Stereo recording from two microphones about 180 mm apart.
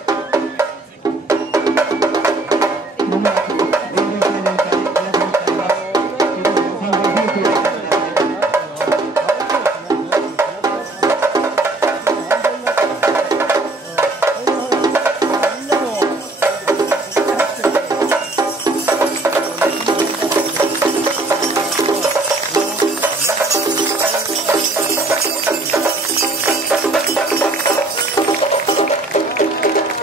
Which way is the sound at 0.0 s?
15° right (ahead or behind).